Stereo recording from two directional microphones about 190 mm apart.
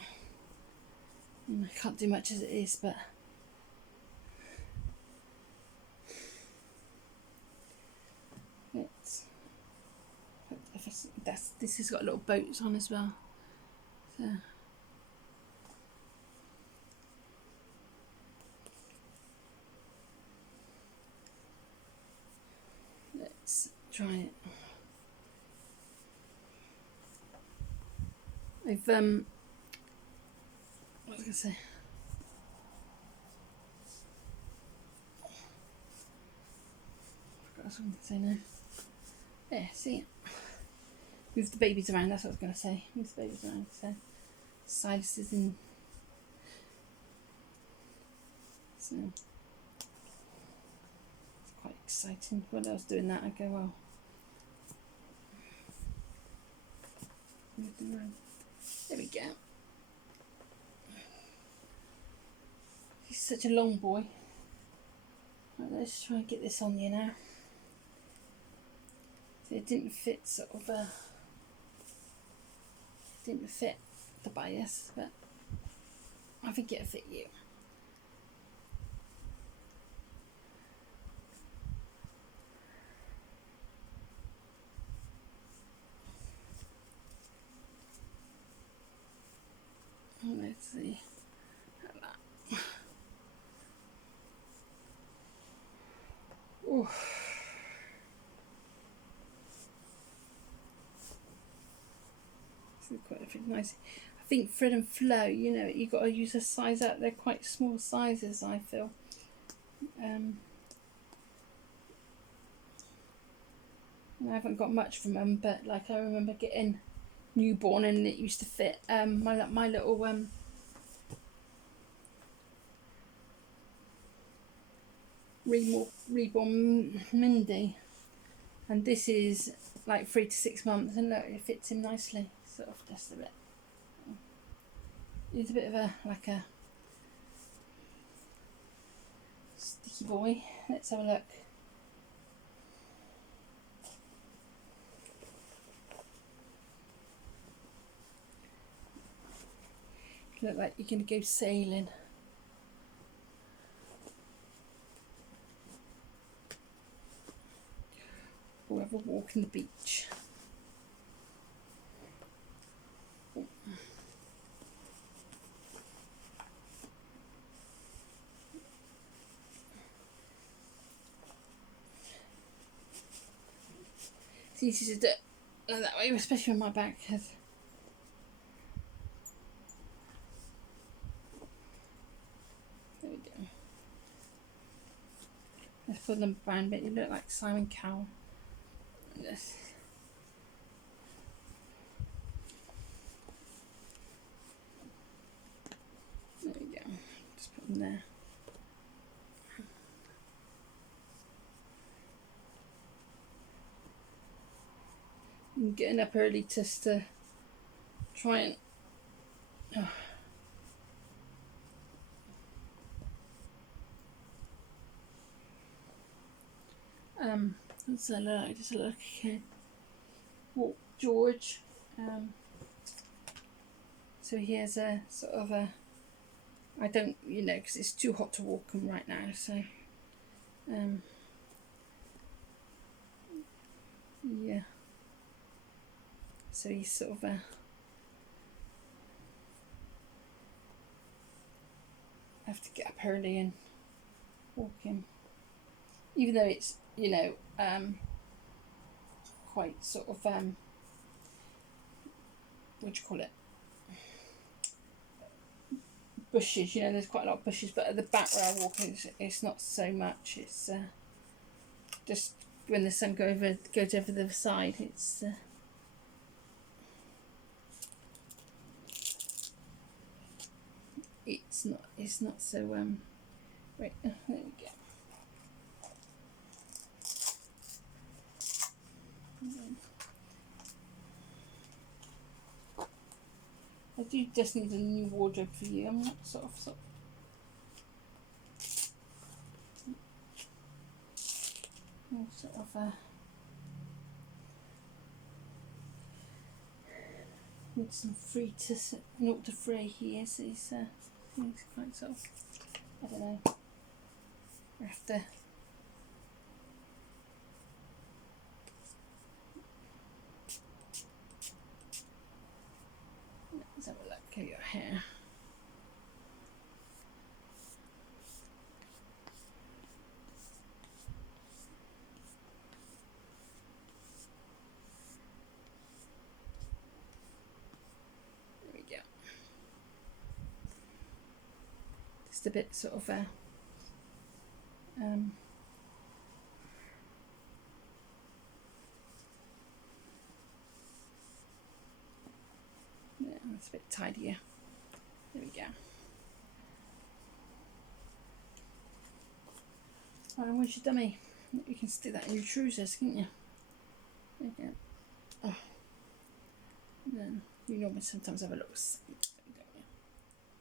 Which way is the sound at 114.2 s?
60° right (ahead or behind).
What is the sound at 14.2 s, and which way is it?
Speech, 50° right (ahead or behind).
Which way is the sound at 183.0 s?
60° right (ahead or behind).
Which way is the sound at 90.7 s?
55° right (ahead or behind).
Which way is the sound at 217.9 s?
45° right (ahead or behind).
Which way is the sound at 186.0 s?
55° right (ahead or behind).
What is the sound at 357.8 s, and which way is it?
Speech, 60° right (ahead or behind).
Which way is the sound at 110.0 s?
55° right (ahead or behind).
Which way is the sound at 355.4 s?
60° right (ahead or behind).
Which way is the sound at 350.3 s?
35° right (ahead or behind).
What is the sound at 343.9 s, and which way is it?
Speech, 55° right (ahead or behind).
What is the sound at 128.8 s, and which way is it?
Speech, 60° right (ahead or behind).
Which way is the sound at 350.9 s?
55° right (ahead or behind).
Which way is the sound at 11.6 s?
55° right (ahead or behind).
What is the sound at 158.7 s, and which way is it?
Speech, 65° right (ahead or behind).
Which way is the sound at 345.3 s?
50° right (ahead or behind).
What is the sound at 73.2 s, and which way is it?
Speech, 65° right (ahead or behind).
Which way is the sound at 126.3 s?
60° right (ahead or behind).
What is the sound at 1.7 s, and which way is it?
Speech, 60° right (ahead or behind).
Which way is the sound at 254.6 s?
60° right (ahead or behind).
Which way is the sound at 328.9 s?
55° right (ahead or behind).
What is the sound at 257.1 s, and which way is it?
Speech, 55° right (ahead or behind).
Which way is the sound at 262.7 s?
55° right (ahead or behind).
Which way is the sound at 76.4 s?
55° right (ahead or behind).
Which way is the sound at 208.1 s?
60° right (ahead or behind).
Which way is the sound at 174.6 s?
60° right (ahead or behind).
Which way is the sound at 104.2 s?
60° right (ahead or behind).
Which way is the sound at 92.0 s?
50° right (ahead or behind).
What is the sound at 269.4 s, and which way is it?
Coin, 25° right (ahead or behind).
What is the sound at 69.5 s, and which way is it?
Speech, 55° right (ahead or behind).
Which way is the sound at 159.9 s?
60° right (ahead or behind).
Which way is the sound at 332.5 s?
55° right (ahead or behind).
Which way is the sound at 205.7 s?
60° right (ahead or behind).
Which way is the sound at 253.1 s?
55° right (ahead or behind).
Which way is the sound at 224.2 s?
55° right (ahead or behind).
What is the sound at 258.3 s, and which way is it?
Speech, 45° right (ahead or behind).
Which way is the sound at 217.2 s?
60° right (ahead or behind).